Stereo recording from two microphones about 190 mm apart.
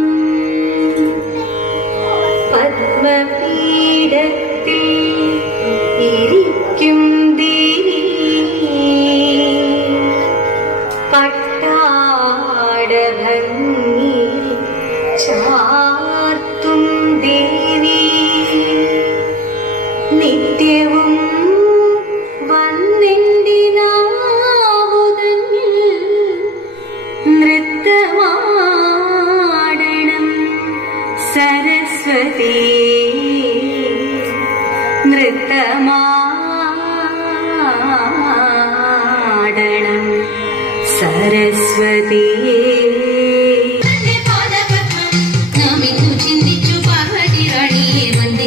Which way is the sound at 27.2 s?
65° right (ahead or behind).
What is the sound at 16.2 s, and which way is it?
Music, 40° right (ahead or behind).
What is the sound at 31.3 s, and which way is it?
Music, 60° right (ahead or behind).